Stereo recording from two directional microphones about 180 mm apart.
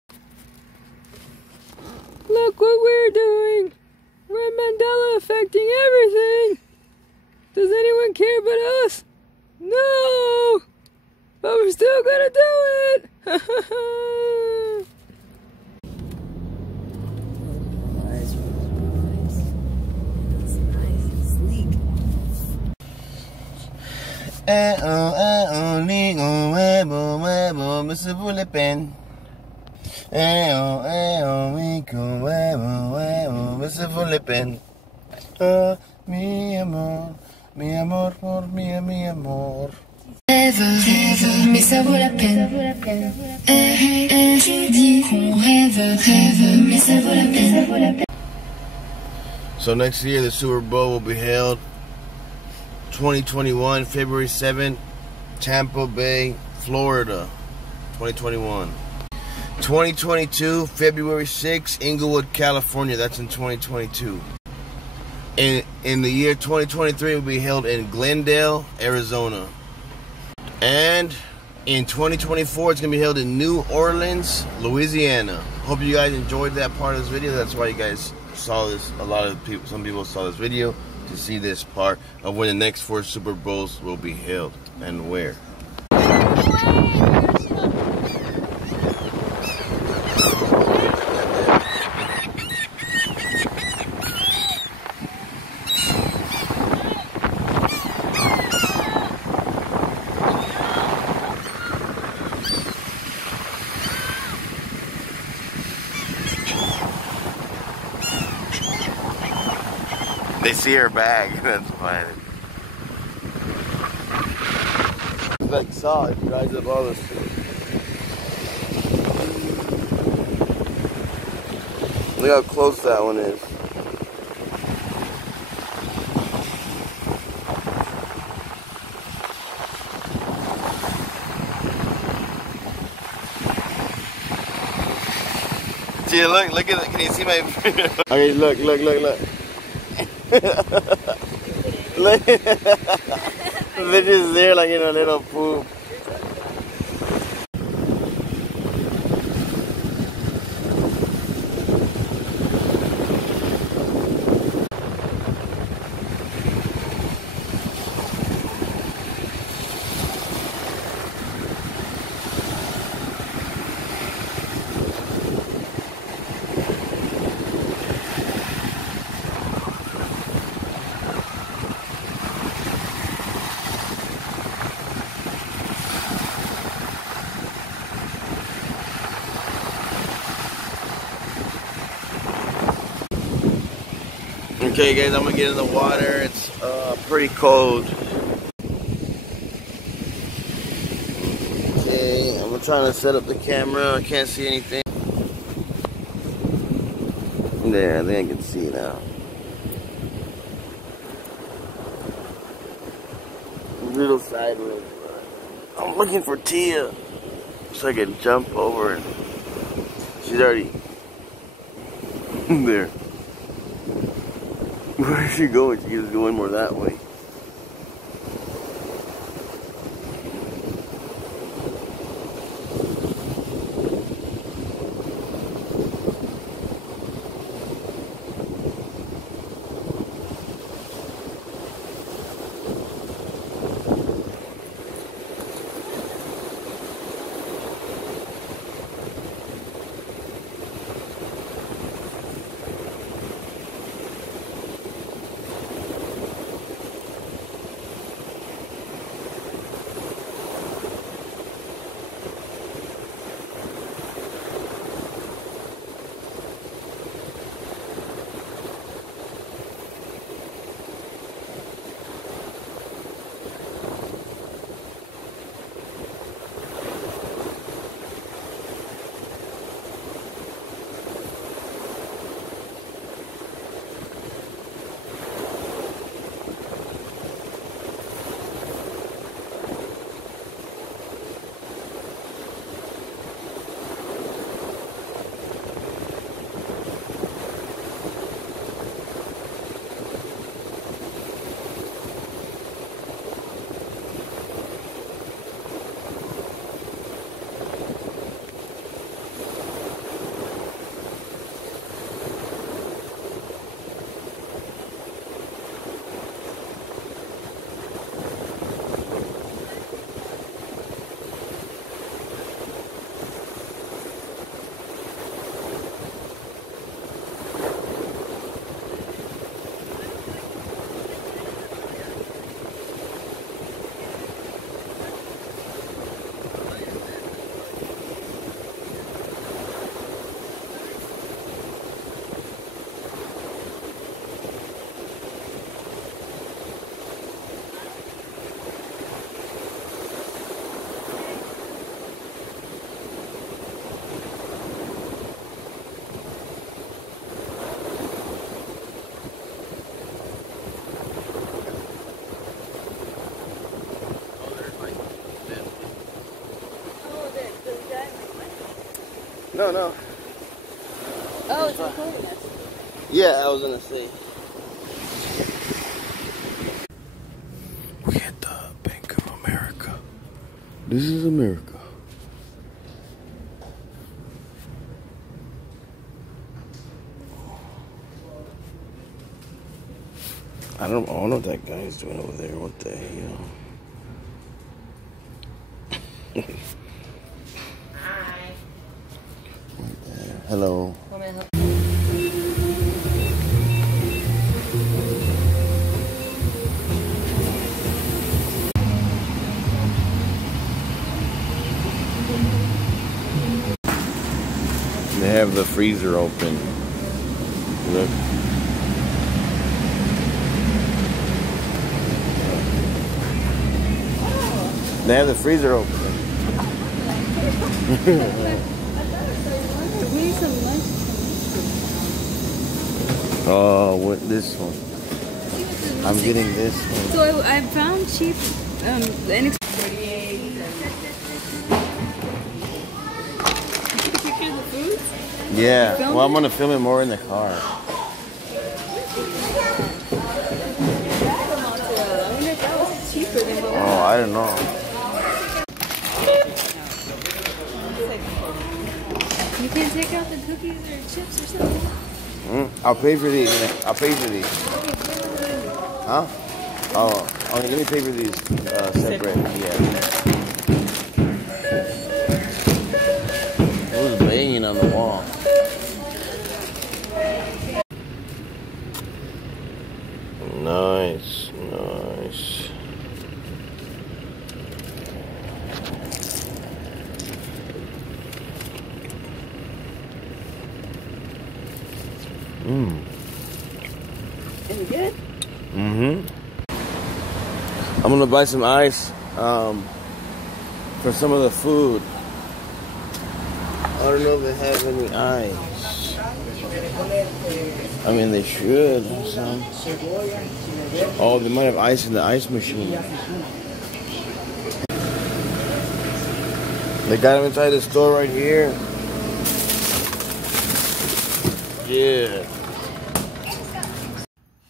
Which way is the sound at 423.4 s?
35° left (ahead or behind).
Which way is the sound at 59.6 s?
Centre (ahead or behind).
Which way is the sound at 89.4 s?
55° right (ahead or behind).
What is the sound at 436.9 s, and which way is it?
Speech, 30° left (ahead or behind).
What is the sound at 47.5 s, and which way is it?
Music, 35° right (ahead or behind).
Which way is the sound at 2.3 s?
15° left (ahead or behind).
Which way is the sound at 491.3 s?
30° left (ahead or behind).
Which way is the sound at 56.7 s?
5° left (ahead or behind).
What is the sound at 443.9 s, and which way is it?
Speech, 10° left (ahead or behind).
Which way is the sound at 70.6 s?
Centre (ahead or behind).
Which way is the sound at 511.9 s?
10° left (ahead or behind).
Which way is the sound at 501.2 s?
40° left (ahead or behind).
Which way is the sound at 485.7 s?
5° left (ahead or behind).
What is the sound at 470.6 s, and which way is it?
Speech, 5° right (ahead or behind).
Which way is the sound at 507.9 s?
25° left (ahead or behind).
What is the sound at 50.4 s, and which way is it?
Speech, 10° right (ahead or behind).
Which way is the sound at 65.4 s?
Centre (ahead or behind).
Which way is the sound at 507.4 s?
5° left (ahead or behind).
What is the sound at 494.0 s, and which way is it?
Speech, 60° left (ahead or behind).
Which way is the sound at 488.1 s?
20° left (ahead or behind).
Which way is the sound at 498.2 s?
45° left (ahead or behind).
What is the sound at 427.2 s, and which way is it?
Speech, 55° right (ahead or behind).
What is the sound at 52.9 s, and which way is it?
Speech, 5° right (ahead or behind).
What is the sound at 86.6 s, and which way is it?
Speech, 30° left (ahead or behind).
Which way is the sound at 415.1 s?
15° left (ahead or behind).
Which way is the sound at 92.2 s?
5° left (ahead or behind).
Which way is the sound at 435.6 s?
15° left (ahead or behind).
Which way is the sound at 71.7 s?
Centre (ahead or behind).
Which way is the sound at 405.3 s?
10° left (ahead or behind).